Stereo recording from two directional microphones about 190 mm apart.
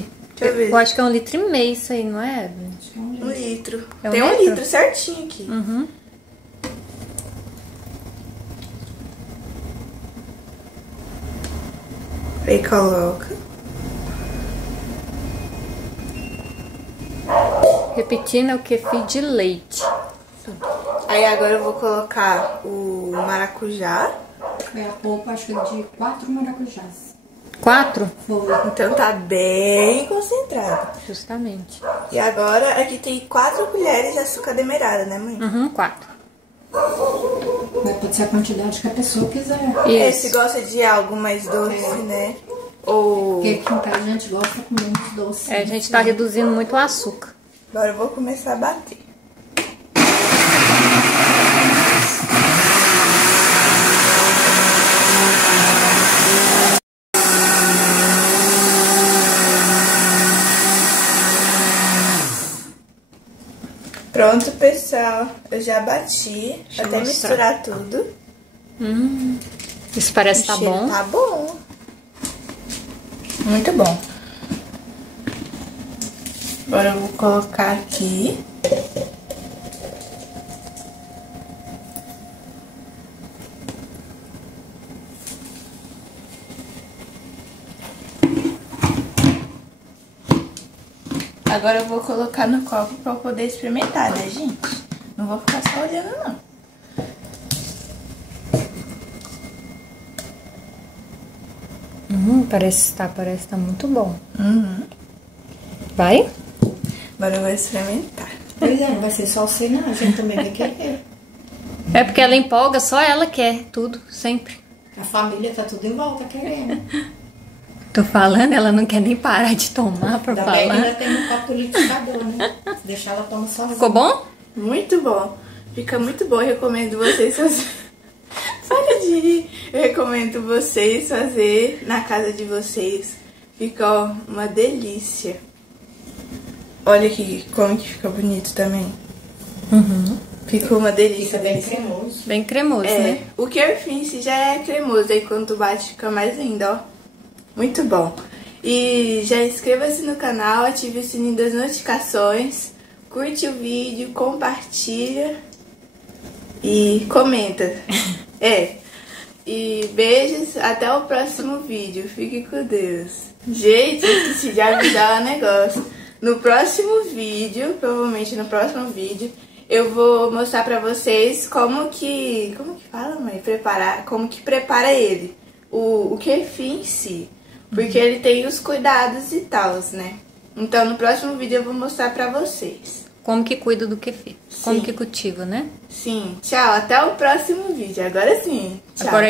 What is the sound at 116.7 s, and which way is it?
A woman's voice, centre (ahead or behind).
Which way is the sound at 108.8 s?
40° left (ahead or behind).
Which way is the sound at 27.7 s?
Centre (ahead or behind).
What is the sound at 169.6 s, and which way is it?
Speech, 5° left (ahead or behind).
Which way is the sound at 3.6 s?
Centre (ahead or behind).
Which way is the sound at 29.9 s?
25° left (ahead or behind).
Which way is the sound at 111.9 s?
Centre (ahead or behind).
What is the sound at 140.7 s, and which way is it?
A woman's voice, 5° left (ahead or behind).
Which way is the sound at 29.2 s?
15° left (ahead or behind).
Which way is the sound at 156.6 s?
5° left (ahead or behind).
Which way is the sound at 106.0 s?
Centre (ahead or behind).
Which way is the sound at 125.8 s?
5° left (ahead or behind).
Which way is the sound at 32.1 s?
25° left (ahead or behind).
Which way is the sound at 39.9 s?
20° left (ahead or behind).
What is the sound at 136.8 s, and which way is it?
A woman's voice, 5° left (ahead or behind).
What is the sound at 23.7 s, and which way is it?
A woman's voice, 5° left (ahead or behind).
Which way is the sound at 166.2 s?
5° left (ahead or behind).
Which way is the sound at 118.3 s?
Centre (ahead or behind).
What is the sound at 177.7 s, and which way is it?
A woman's voice, 5° left (ahead or behind).